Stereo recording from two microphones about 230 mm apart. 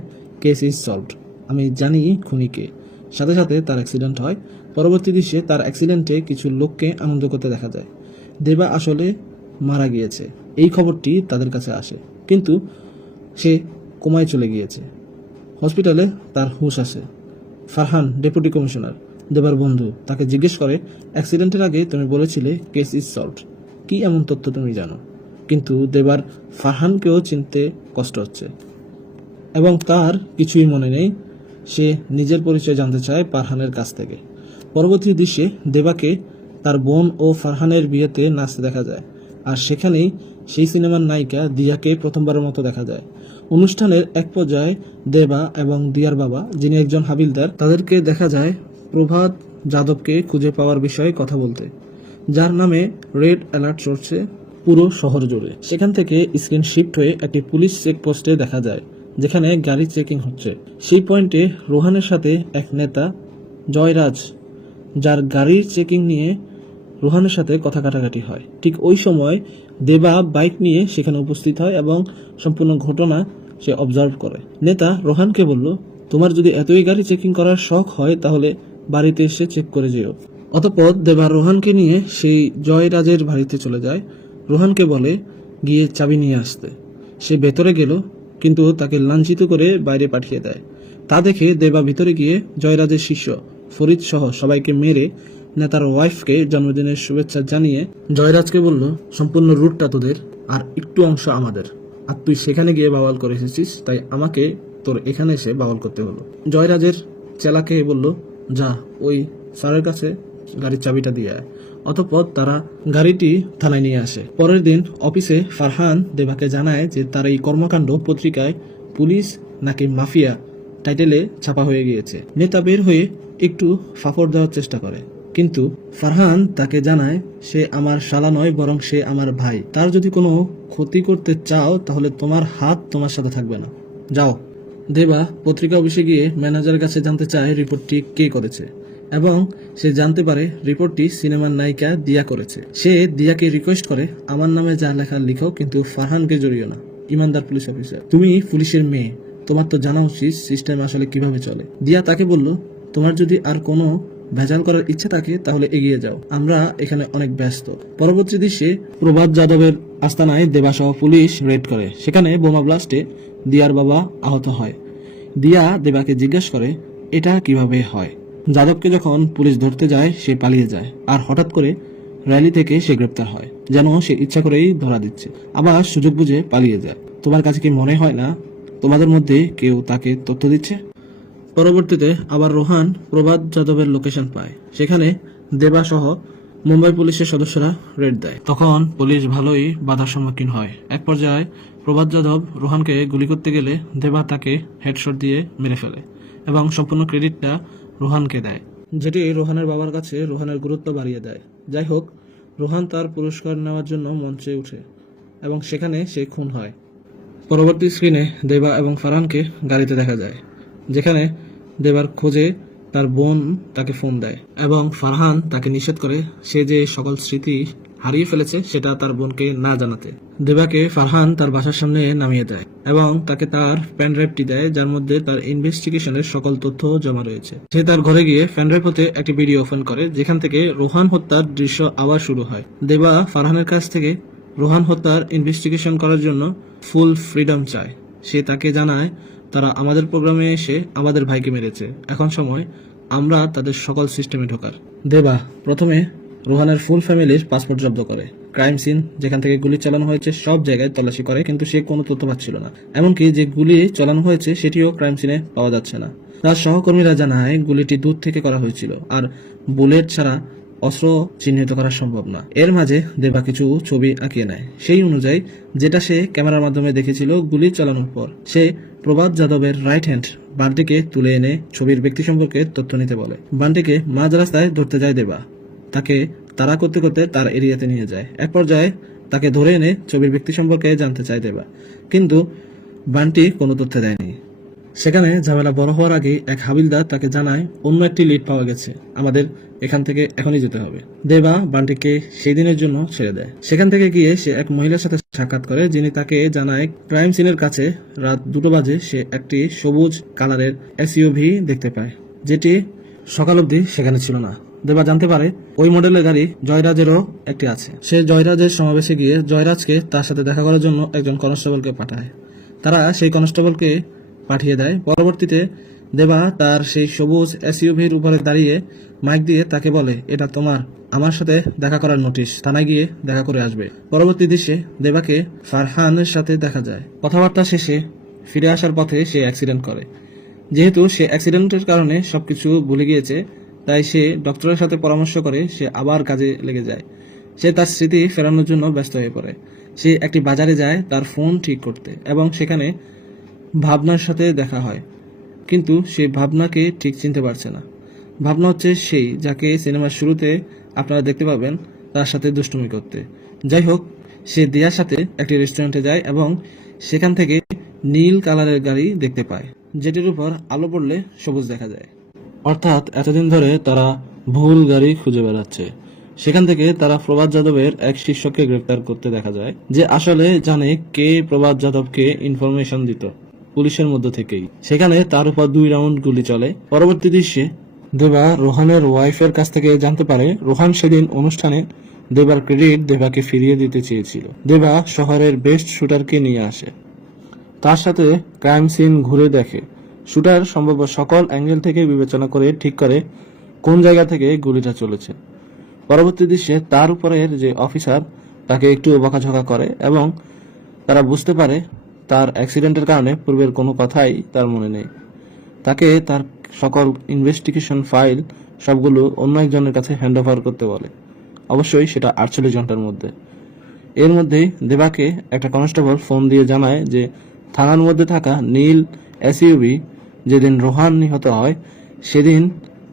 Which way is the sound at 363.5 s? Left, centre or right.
Right.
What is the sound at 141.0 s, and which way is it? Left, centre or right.
A man's voice, right.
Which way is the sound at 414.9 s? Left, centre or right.
Right.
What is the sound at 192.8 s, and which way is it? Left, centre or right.
Speech, right.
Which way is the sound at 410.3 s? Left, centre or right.
Right.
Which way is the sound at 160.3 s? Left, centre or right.
Right.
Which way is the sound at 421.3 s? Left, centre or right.
Right.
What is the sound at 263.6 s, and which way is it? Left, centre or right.
Speech, right.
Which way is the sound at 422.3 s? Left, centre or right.
Right.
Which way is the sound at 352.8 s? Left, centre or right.
Right.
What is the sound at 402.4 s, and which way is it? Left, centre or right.
Speech, right.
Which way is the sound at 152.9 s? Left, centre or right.
Right.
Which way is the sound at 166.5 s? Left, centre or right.
Right.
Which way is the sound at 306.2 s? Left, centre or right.
Right.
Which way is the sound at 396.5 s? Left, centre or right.
Right.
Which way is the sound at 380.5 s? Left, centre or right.
Right.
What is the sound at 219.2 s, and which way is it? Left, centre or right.
Speech, right.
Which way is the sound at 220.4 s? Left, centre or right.
Right.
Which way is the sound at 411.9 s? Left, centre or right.
Right.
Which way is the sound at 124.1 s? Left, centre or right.
Right.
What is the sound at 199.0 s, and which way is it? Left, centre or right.
A man's voice, right.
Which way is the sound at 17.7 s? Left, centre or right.
Right.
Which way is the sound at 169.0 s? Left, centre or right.
Right.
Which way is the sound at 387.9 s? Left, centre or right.
Right.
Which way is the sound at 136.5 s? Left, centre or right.
Right.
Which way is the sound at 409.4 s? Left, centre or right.
Right.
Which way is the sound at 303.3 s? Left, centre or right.
Right.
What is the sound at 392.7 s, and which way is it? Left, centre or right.
A man's voice, right.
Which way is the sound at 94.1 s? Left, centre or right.
Right.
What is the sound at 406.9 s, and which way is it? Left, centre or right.
A man's voice, right.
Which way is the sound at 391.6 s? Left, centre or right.
Right.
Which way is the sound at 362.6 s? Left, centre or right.
Right.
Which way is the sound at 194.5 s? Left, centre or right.
Right.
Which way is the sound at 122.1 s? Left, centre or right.
Right.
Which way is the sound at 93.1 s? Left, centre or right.
Right.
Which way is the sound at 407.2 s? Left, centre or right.
Right.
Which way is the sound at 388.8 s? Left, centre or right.
Right.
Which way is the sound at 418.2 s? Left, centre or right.
Right.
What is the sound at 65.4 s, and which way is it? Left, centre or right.
Speech, right.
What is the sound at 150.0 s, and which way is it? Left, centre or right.
A man's voice, right.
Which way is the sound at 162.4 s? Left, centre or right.
Right.